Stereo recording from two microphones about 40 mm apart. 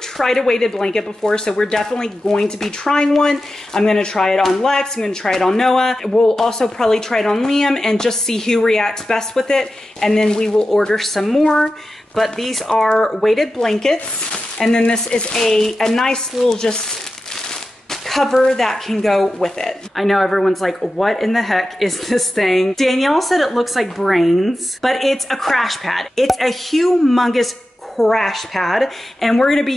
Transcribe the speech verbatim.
tried a weighted blanket before, so we're definitely going to be trying one. I'm going to try it on Lex. I'm going to try it on Noah. We'll also probably try it on Liam and just see who reacts best with it. And then we will order some more. But these are weighted blankets. And then this is a, a nice little just cover that can go with it. I know everyone's like, what in the heck is this thing? Danielle said it looks like brains, but it's a crash pad. It's a humongous crash pad, and we're gonna be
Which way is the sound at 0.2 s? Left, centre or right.
Centre.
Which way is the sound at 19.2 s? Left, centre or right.
Centre.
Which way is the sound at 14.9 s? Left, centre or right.
Left.